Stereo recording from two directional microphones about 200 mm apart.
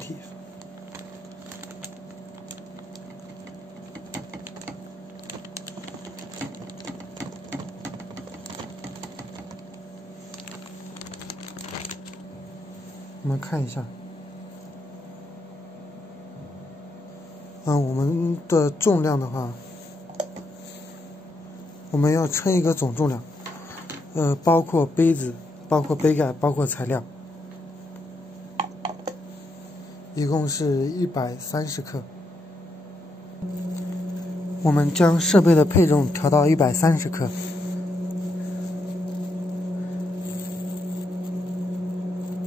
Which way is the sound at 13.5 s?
10° left (ahead or behind).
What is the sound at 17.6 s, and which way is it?
A woman's voice, 15° left (ahead or behind).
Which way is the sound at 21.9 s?
15° left (ahead or behind).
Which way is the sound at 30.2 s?
15° left (ahead or behind).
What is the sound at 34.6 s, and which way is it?
A man's voice, 10° left (ahead or behind).